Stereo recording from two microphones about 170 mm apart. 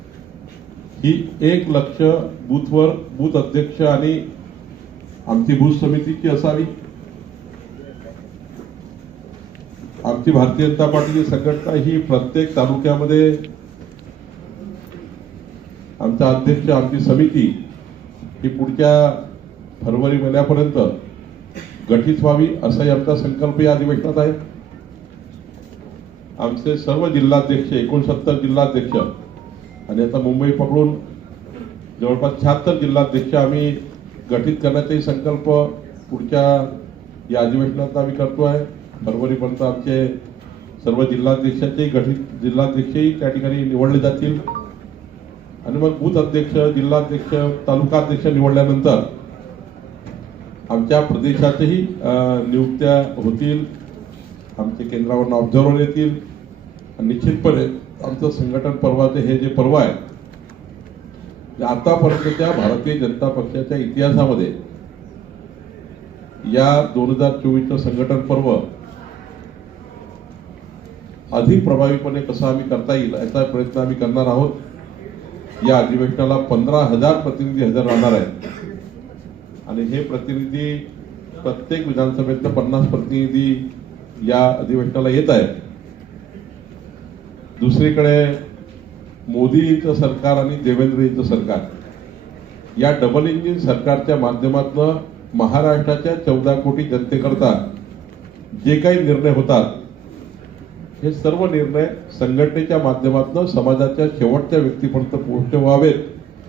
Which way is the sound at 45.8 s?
20° left (ahead or behind).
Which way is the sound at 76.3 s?
20° left (ahead or behind).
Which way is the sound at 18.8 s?
20° left (ahead or behind).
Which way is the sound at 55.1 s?
20° left (ahead or behind).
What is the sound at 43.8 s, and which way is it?
Speech, 20° left (ahead or behind).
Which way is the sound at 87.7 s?
20° left (ahead or behind).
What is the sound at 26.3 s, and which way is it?
A man's voice, 25° left (ahead or behind).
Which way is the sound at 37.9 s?
20° left (ahead or behind).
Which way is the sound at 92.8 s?
20° left (ahead or behind).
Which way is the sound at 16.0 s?
15° left (ahead or behind).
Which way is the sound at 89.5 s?
20° left (ahead or behind).